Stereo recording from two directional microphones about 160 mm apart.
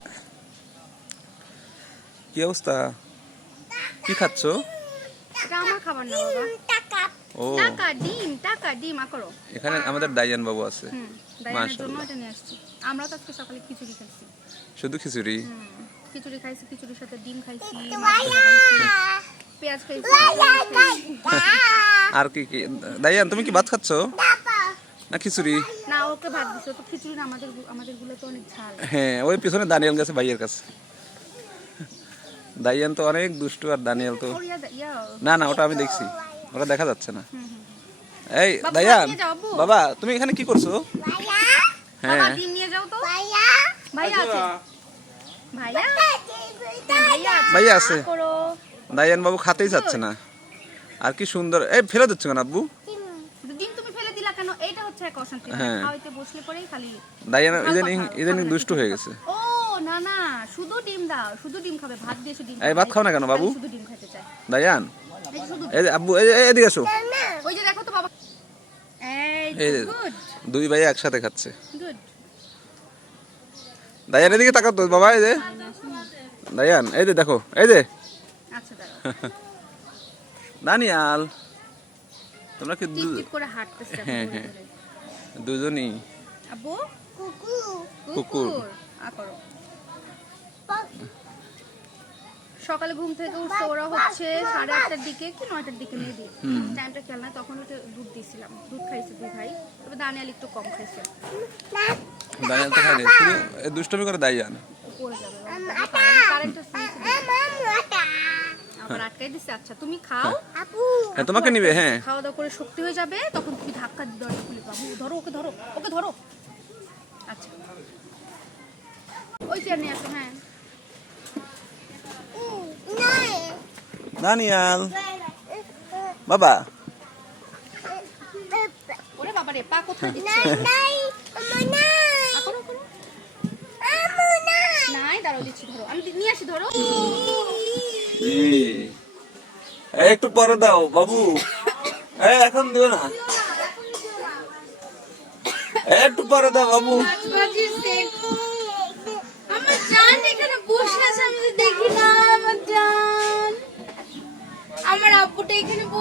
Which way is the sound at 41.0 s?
10° left (ahead or behind).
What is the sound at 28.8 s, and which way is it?
A man's voice, 5° left (ahead or behind).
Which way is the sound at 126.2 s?
20° left (ahead or behind).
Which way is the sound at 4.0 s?
10° left (ahead or behind).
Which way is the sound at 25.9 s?
15° left (ahead or behind).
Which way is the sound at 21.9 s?
5° right (ahead or behind).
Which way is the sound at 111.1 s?
5° left (ahead or behind).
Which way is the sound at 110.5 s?
10° right (ahead or behind).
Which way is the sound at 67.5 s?
20° left (ahead or behind).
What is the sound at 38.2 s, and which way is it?
A man's voice, 5° left (ahead or behind).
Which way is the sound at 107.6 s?
Centre (ahead or behind).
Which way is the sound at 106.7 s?
5° right (ahead or behind).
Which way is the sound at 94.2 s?
15° left (ahead or behind).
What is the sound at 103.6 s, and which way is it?
Speech, 5° left (ahead or behind).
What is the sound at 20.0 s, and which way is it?
A child's voice, 10° right (ahead or behind).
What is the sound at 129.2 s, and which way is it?
Speech, 35° left (ahead or behind).